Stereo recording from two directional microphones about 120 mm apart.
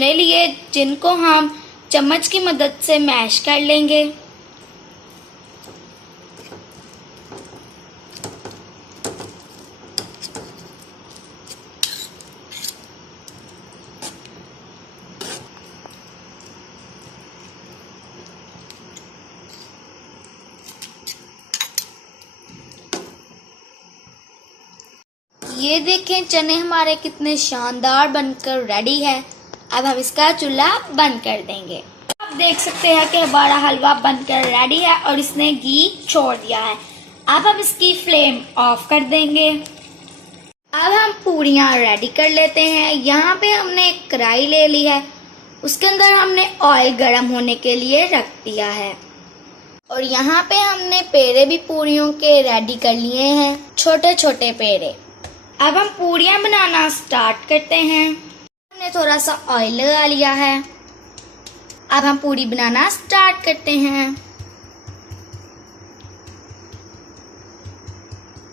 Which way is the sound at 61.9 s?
20° left (ahead or behind).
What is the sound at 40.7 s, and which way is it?
A woman's voice, 25° left (ahead or behind).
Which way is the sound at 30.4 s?
15° left (ahead or behind).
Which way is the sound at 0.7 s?
Centre (ahead or behind).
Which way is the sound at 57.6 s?
25° left (ahead or behind).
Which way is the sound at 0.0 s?
5° right (ahead or behind).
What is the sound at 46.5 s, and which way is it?
A child's voice, 25° left (ahead or behind).